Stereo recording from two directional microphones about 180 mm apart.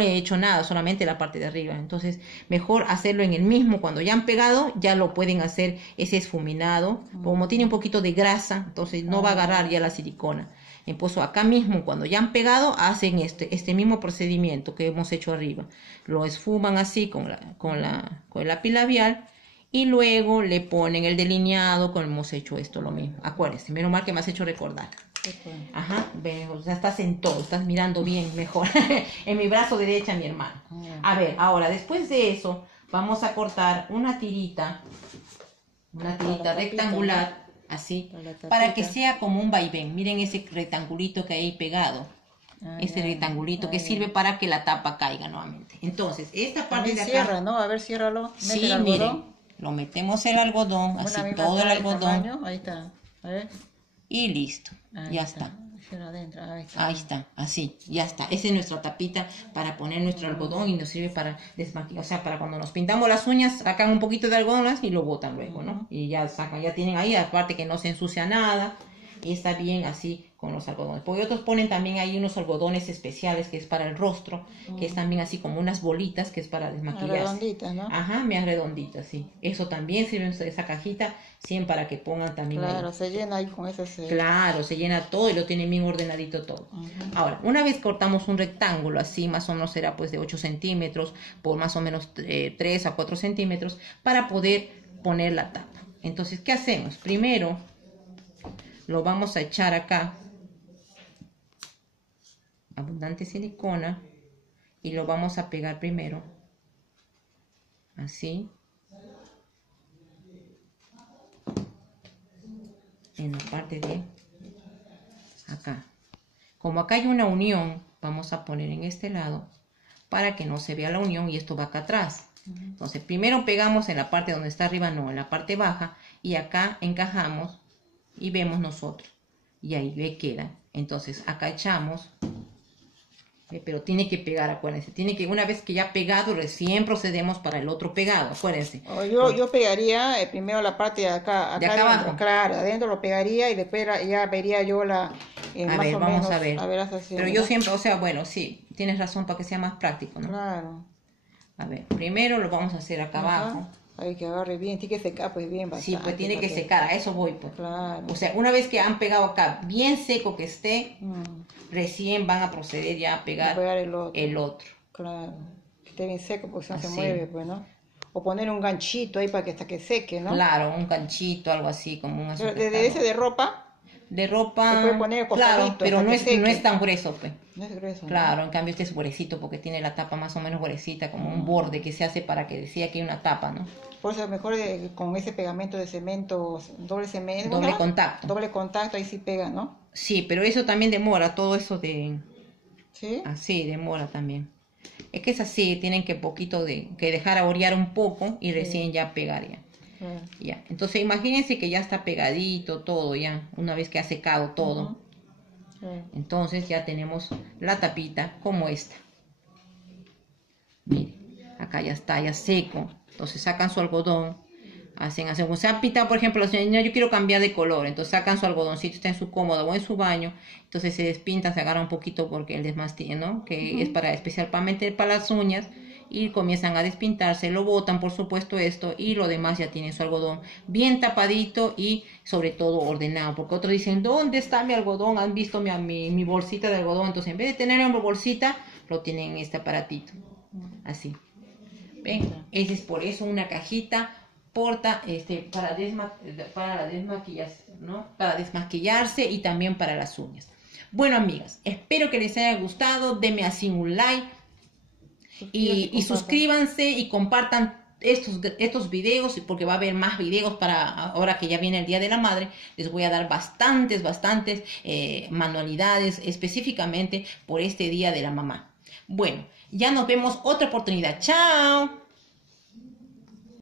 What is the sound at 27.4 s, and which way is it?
Speech, 55° right (ahead or behind).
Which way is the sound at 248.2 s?
50° right (ahead or behind).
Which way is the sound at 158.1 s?
60° right (ahead or behind).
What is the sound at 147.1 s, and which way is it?
Speech, 60° right (ahead or behind).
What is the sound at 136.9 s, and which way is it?
Speech, 60° right (ahead or behind).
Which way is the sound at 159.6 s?
60° right (ahead or behind).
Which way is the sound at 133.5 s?
55° right (ahead or behind).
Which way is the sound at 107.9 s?
55° right (ahead or behind).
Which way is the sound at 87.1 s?
50° right (ahead or behind).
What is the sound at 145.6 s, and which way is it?
Speech, 60° right (ahead or behind).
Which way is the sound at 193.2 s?
55° right (ahead or behind).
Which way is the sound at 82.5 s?
Centre (ahead or behind).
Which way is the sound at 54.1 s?
45° right (ahead or behind).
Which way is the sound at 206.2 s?
60° right (ahead or behind).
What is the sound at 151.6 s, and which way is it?
Speech, 60° right (ahead or behind).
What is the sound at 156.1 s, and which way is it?
Speech, 60° right (ahead or behind).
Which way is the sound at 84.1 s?
60° right (ahead or behind).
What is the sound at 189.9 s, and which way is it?
Speech, 60° right (ahead or behind).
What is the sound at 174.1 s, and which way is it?
Speech, 60° right (ahead or behind).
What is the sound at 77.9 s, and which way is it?
Speech, 60° right (ahead or behind).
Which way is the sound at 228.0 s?
60° right (ahead or behind).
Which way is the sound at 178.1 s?
60° right (ahead or behind).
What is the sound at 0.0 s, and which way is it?
Speech, 50° right (ahead or behind).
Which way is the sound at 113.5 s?
55° right (ahead or behind).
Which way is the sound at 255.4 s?
50° right (ahead or behind).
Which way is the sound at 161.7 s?
60° right (ahead or behind).